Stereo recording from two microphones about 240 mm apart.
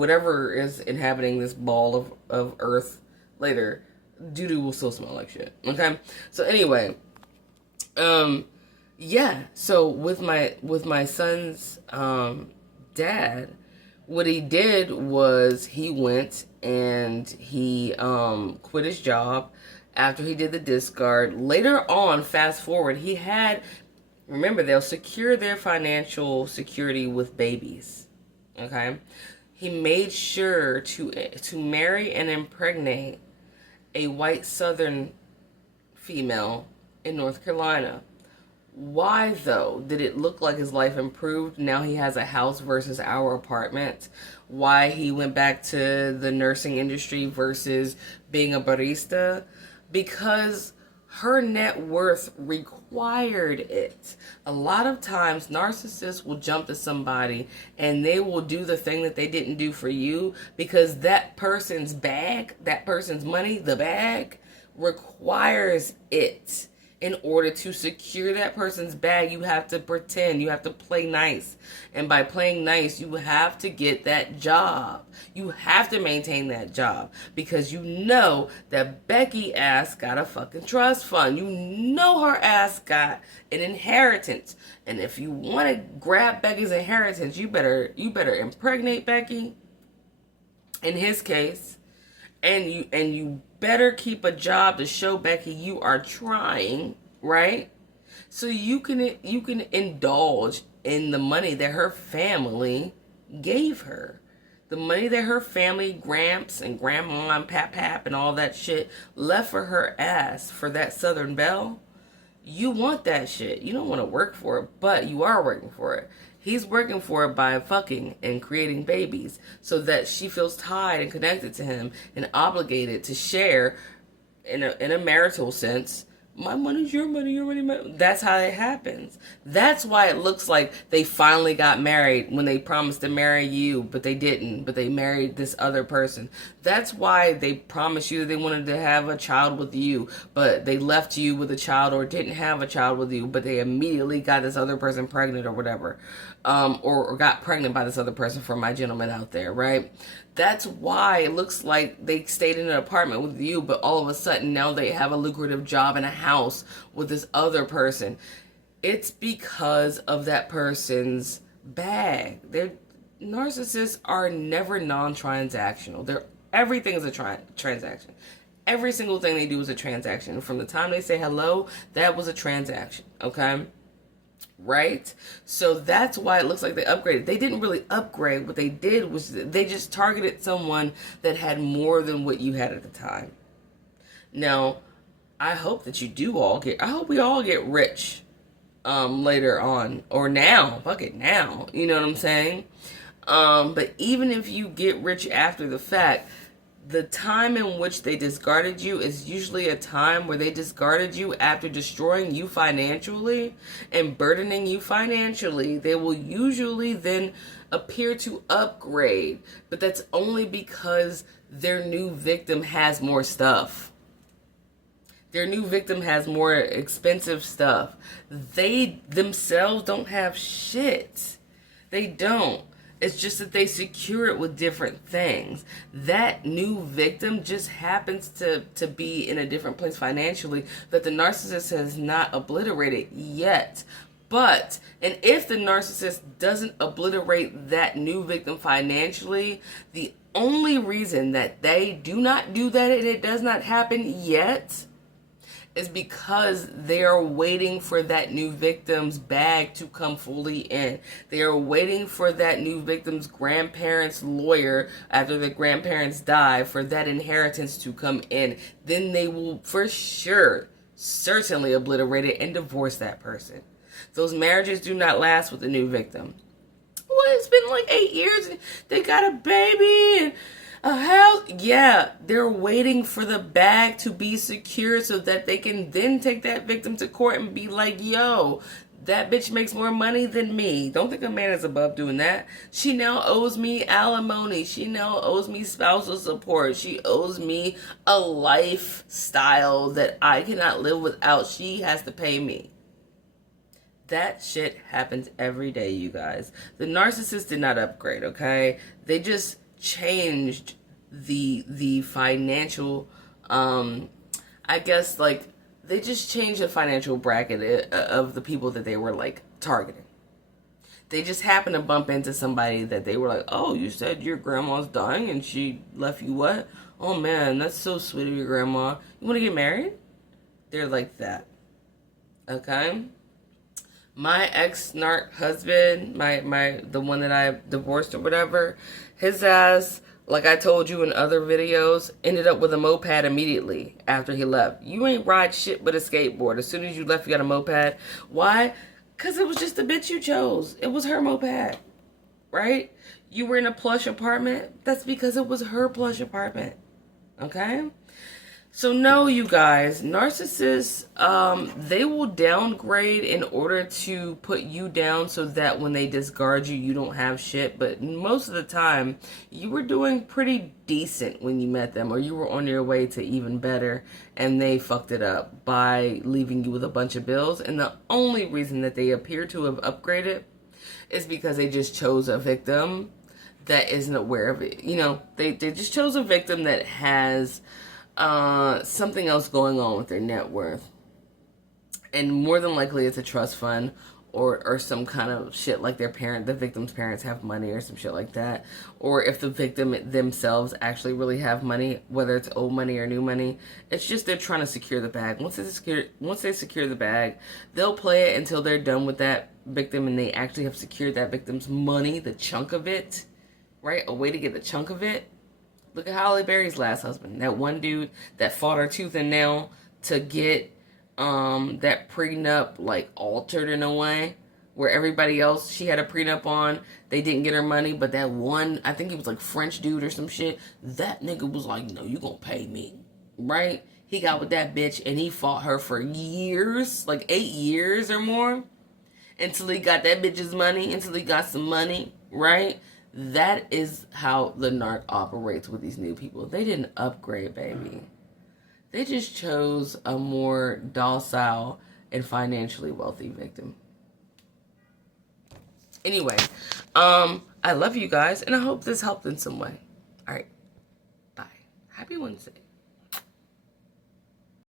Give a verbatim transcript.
whatever is inhabiting this ball of, of earth later, doo-doo will still smell like shit. Okay? So anyway, um, yeah. So with my, with my son's, um, dad, what he did was he went and he, um, quit his job after he did the discard. Later on, fast forward, he had, remember, they'll secure their financial security with babies. Okay? He made sure to to marry and impregnate a white Southern female in North Carolina. Why, though, did it look like his life improved? Now he has a house versus our apartment. Why he went back to the nursing industry versus being a barista? Because her net worth required it. A lot of times, narcissists will jump to somebody and they will do the thing that they didn't do for you because that person's bag, that person's money, the bag, requires it. In order to secure that person's bag, you have to pretend, you have to play nice. And by playing nice, you have to get that job. You have to maintain that job because you know that Becky ass got a fucking trust fund. You know her ass got an inheritance. And if you want to grab Becky's inheritance, you better you better impregnate Becky, in his case, and you and you better keep a job to show Becky you are trying, right? So you can you can indulge in the money that her family gave her. The money that her family, Gramps and Grandma and Pap Pap and all that shit left for her ass for that Southern Belle. You want that shit. You don't want to work for it, but you are working for it. He's working for it by fucking and creating babies so that she feels tied and connected to him and obligated to share, in a, in a marital sense, my money's your money, your money, my... That's how it happens. That's why it looks like they finally got married when they promised to marry you, but they didn't, but they married this other person. That's why they promised you that they wanted to have a child with you, but they left you with a child or didn't have a child with you, but they immediately got this other person pregnant or whatever. Um, or, or got pregnant by this other person, for my gentleman out there, right? That's why it looks like they stayed in an apartment with you, but all of a sudden now they have a lucrative job and a house with this other person. It's because of that person's bag. Their narcissists are never non-transactional. They're everything is a tra- transaction. Every single thing they do is a transaction. From the time they say hello, that was a transaction, okay? Right? So that's why it looks like they upgraded. They didn't really upgrade. What they did was they just targeted someone that had more than what you had at the time. Now, I hope that you do all get, I hope we all get rich um, later on. Or now. Fuck it, now. You know what I'm saying? Um, but even if you get rich after the fact, the time in which they discarded you is usually a time where they discarded you after destroying you financially and burdening you financially. They will usually then appear to upgrade, but that's only because their new victim has more stuff. Their new victim has more expensive stuff. They themselves don't have shit. They don't. It's just that they secure it with different things. That new victim just happens to, to be in a different place financially that the narcissist has not obliterated yet. But, and if the narcissist doesn't obliterate that new victim financially, the only reason that they do not do that and it does not happen yet is because they are waiting for that new victim's bag to come fully in. They are waiting for that new victim's grandparents' lawyer, after the grandparents die, for that inheritance to come in. Then they will for sure, certainly obliterate it and divorce that person. Those marriages do not last with the new victim. Well, it's been like eight years. They got a baby and a house. Yeah, they're waiting for the bag to be secure so that they can then take that victim to court and be like, yo, that bitch makes more money than me. Don't think a man is above doing that. She now owes me alimony. She now owes me spousal support. She owes me a lifestyle that I cannot live without. She has to pay me. That shit happens every day, you guys. The narcissist did not upgrade, okay? They just changed the the financial, um, I guess, like, they just changed the financial bracket of the people that they were, like, targeting. They just happened to bump into somebody that they were like, oh, you said your grandma's dying and she left you what? Oh, man, that's so sweet of your grandma. You want to get married? They're like that, okay? My ex-narc husband, my, my, the one that I divorced or whatever, his ass, like I told you in other videos, ended up with a moped immediately after he left. You ain't ride shit but a skateboard. As soon as you left, you got a moped. Why? Because it was just the bitch you chose. It was her moped, right? You were in a plush apartment. That's because it was her plush apartment, okay? So no, you guys, narcissists, um, they will downgrade in order to put you down so that when they discard you, you don't have shit. But most of the time, you were doing pretty decent when you met them, or you were on your way to even better, and they fucked it up by leaving you with a bunch of bills. And the only reason that they appear to have upgraded is because they just chose a victim that isn't aware of it. You know, they, they just chose a victim that has uh something else going on with their net worth, and more than likely it's a trust fund or or some kind of shit, like their parent the victim's parents have money or some shit like that, or if the victim themselves actually really have money, whether it's old money or new money. It's just they're trying to secure the bag. Once they secure once they secure the bag, they'll play it until they're done with that victim and they actually have secured that victim's money, the chunk of it, right? A way to get the chunk of it. Look at Halle Berry's last husband. That one dude that fought her tooth and nail to get um, that prenup, like, altered in a way. Where everybody else she had a prenup on, they didn't get her money. But that one, I think he was like French dude or some shit. That nigga was like, no, you gonna pay me. Right? He got with that bitch and he fought her for years. Like eight years or more. Until he got that bitch's money. Until he got some money. Right? That is how the narc operates with these new people. They didn't upgrade, baby. They just chose a more docile and financially wealthy victim. Anyway, um, I love you guys, and I hope this helped in some way. All right, bye. Happy Wednesday.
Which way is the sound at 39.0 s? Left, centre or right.
Centre.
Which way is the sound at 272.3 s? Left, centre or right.
Centre.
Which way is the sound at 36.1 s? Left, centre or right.
Centre.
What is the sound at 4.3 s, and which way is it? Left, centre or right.
Speech, centre.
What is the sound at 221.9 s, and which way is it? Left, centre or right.
Speech, centre.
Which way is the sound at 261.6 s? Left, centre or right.
Centre.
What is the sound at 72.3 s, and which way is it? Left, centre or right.
Speech, centre.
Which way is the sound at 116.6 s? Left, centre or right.
Centre.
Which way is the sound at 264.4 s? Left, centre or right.
Centre.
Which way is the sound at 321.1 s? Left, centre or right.
Centre.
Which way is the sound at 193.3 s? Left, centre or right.
Centre.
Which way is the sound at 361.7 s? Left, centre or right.
Centre.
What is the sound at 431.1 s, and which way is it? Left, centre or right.
Speech, centre.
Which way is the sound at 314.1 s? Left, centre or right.
Centre.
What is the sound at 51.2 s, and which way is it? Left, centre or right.
Speech, centre.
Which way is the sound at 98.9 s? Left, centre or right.
Centre.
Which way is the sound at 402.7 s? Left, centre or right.
Centre.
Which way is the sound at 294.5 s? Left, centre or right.
Centre.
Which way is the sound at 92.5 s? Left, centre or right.
Centre.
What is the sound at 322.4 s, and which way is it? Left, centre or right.
Speech, centre.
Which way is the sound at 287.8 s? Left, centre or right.
Centre.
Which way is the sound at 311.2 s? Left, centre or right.
Centre.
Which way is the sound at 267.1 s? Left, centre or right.
Centre.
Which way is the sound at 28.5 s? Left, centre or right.
Centre.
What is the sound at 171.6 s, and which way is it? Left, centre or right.
Speech, left.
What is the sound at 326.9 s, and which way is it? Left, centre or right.
Speech, centre.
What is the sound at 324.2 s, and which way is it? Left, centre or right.
Speech, left.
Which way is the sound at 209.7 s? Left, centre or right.
Centre.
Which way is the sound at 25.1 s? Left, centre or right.
Centre.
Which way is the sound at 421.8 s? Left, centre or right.
Centre.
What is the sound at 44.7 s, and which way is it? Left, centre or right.
Speech, left.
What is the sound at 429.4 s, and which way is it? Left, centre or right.
Speech, centre.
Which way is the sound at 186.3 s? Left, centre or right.
Centre.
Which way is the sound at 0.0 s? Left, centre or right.
Centre.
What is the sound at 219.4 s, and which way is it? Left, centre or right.
Speech, centre.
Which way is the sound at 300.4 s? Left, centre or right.
Centre.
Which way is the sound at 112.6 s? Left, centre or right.
Centre.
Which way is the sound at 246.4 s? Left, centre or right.
Centre.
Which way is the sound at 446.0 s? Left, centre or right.
Centre.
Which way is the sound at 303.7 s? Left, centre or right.
Centre.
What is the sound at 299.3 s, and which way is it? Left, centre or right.
A woman's voice, left.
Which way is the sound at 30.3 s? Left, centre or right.
Centre.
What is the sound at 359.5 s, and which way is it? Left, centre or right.
Speech, centre.